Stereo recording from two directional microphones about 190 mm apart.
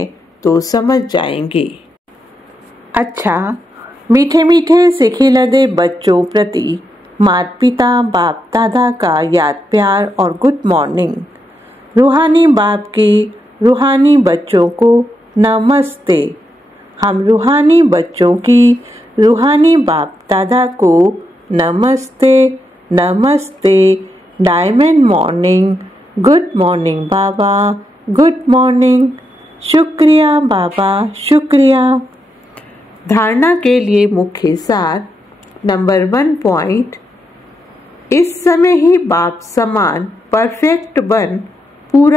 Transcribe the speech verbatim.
तो समझ जाएंगे। अच्छा, मीठे मीठे सिखे लदे बच्चों प्रति माता पिता बाप दादा का याद प्यार और गुड मॉर्निंग। रूहानी बाप के रूहानी बच्चों को नमस्ते। हम रूहानी बच्चों की रूहानी बाप दादा को नमस्ते नमस्ते। डायमंड मॉर्निंग, गुड मॉर्निंग बाबा, गुड मॉर्निंग। शुक्रिया बाबा, शुक्रिया। धारणा के लिए मुख्य सार नंबर वन पॉइंट, इस समय ही बाप समान परफेक्ट बन पूरा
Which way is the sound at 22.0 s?
35° right (ahead or behind).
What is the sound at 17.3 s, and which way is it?
A woman's voice, 20° right (ahead or behind).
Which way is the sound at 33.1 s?
15° left (ahead or behind).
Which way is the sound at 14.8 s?
15° right (ahead or behind).